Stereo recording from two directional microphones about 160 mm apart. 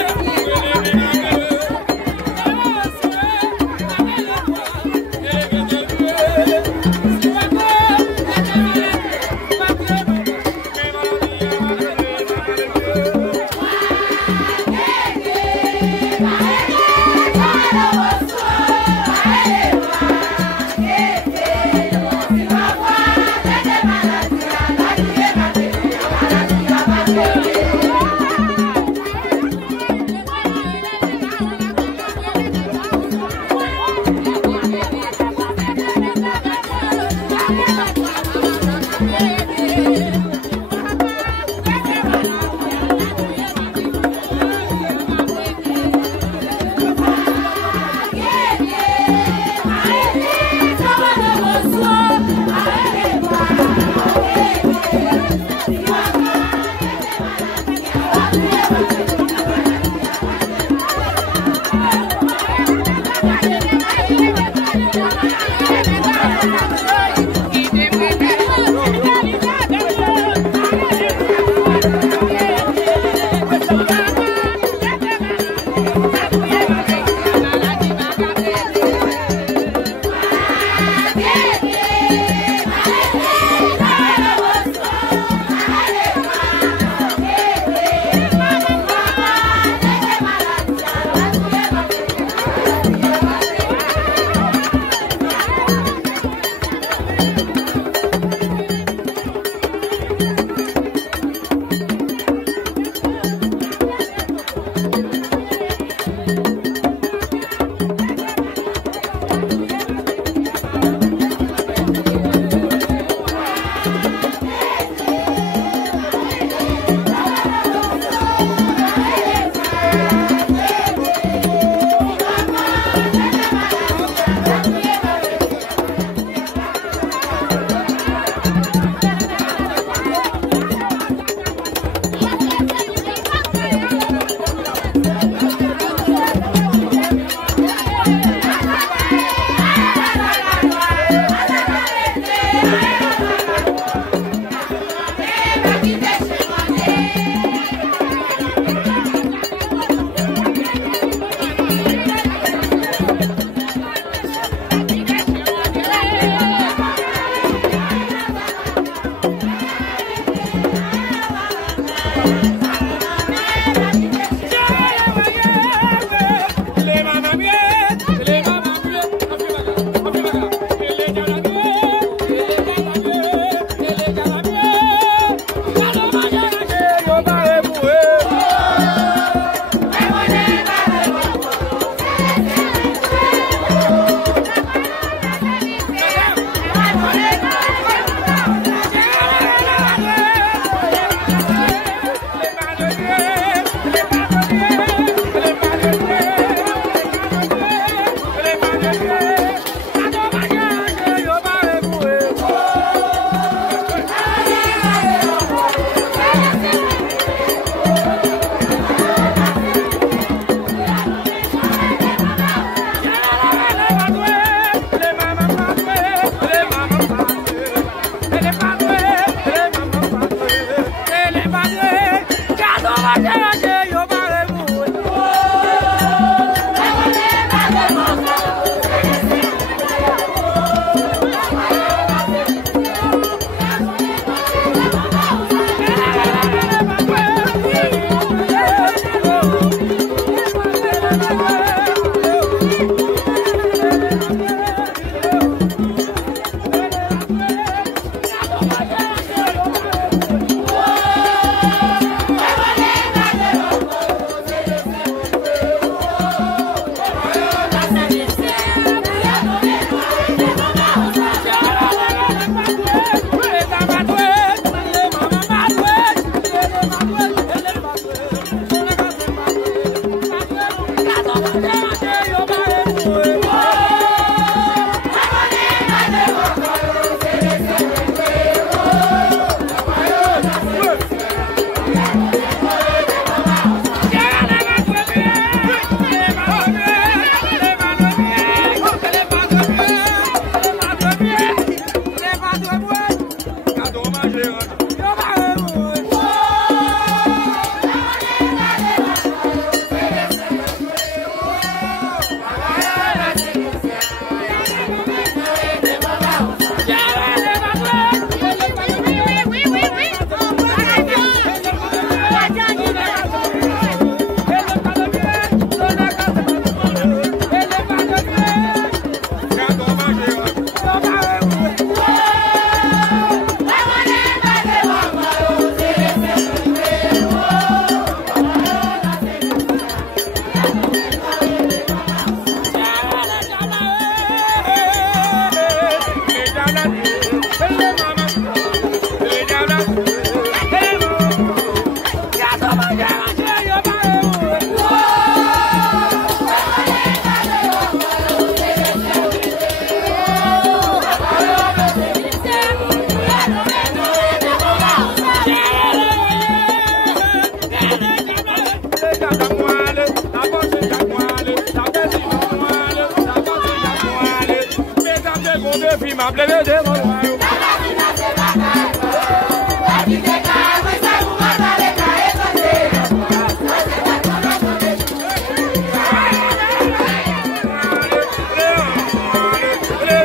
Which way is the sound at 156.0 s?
15° right (ahead or behind).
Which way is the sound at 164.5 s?
20° right (ahead or behind).